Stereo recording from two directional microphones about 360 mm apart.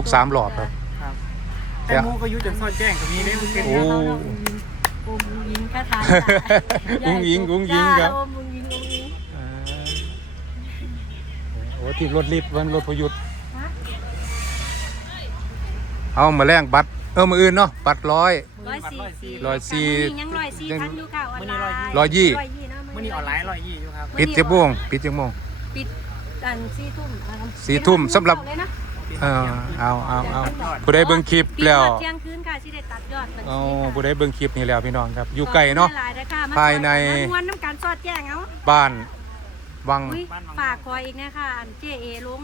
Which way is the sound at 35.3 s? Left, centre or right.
Right.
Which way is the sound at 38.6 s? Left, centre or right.
Centre.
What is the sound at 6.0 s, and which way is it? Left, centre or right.
A man's voice, centre.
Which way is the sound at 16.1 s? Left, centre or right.
Centre.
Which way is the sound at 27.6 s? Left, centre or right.
Centre.